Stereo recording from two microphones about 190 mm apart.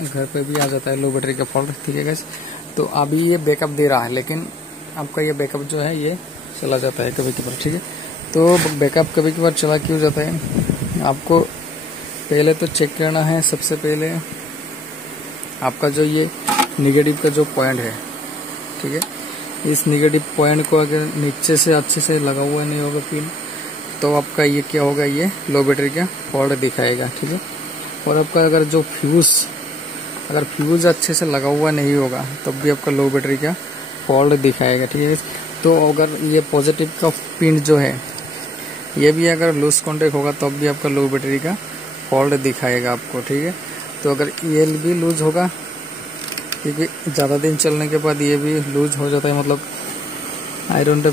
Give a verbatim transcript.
घर पे भी आ जाता है लो बैटरी का फॉल्ट। ठीक है गाइस, तो अभी ये बैकअप दे रहा है, लेकिन आपका ये बैकअप जो है ये चला जाता है कभी कभार। ठीक है, तो बैकअप कभी कभार चला क्यों जाता है, आपको पहले तो चेक करना है। सबसे पहले आपका जो ये निगेटिव का जो पॉइंट है, ठीक है, इस निगेटिव पॉइंट को अगर नीचे से अच्छे से लगा हुआ नहीं होगा पिन, तो आपका ये क्या होगा, ये लो बैटरी का फॉल्ट दिखाएगा। ठीक है, और आपका अगर जो फ्यूज अगर फ्यूज अच्छे से लगा हुआ नहीं होगा तब भी आपका लो बैटरी का फॉल्ट दिखाएगा। ठीक है, तो अगर ये पॉजिटिव का पिन जो है ये भी अगर लूज कॉन्टेक्ट होगा तब भी आपका लो बैटरी का फॉल्ट दिखाएगा आपको। ठीक है, तो अगर ये भी लूज होगा, क्योंकि ज़्यादा दिन चलने के बाद ये भी लूज हो जाता है, मतलब आयरन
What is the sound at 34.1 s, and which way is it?
Speech, 30° left (ahead or behind).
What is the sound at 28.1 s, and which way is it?
Speech, 50° left (ahead or behind).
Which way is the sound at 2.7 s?
35° left (ahead or behind).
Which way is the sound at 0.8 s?
55° left (ahead or behind).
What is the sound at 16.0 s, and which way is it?
Speech, 30° left (ahead or behind).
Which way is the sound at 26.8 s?
25° left (ahead or behind).